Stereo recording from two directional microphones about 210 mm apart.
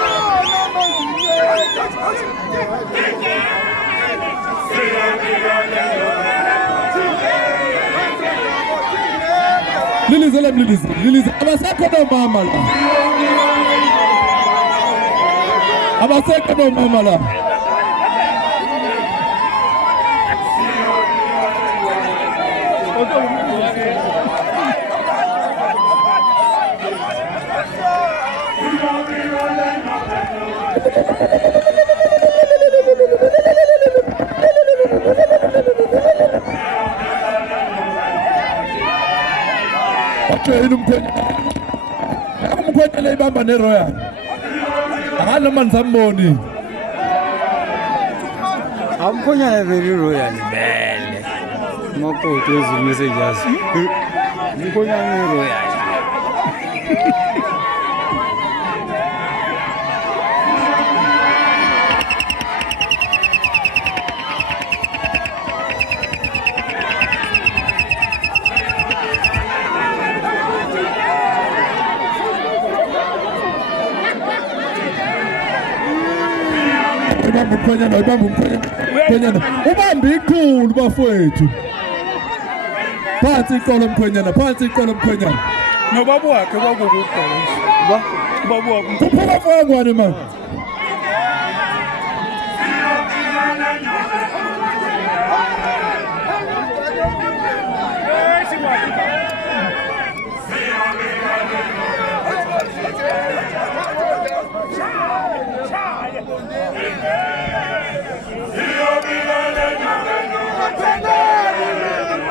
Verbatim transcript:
Lilies, lilies, lilies. Abaseko no mama la. Abaseko no mama la. Umkhwenya le ibamba neroyal akalama samboni amkhwenya very royal bele makoti ezi messages umkhwenya neroyal Mkhwenya ibamba mkhwenya ubamba iqulu bafowethu phansi iqolo mkhwenyana phansi iqolo mkhwenyana nobaba wakhe kwakukubhala ba baba wakhe kuphuma fangwane ma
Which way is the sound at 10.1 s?
45° right (ahead or behind).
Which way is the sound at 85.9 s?
45° left (ahead or behind).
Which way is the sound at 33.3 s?
55° right (ahead or behind).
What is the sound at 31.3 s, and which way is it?
Music, 50° right (ahead or behind).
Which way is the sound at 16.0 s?
45° right (ahead or behind).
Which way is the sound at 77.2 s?
50° right (ahead or behind).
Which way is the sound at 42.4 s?
55° right (ahead or behind).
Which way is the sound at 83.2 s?
50° right (ahead or behind).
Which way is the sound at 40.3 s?
55° right (ahead or behind).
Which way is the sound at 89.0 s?
50° right (ahead or behind).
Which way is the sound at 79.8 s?
55° right (ahead or behind).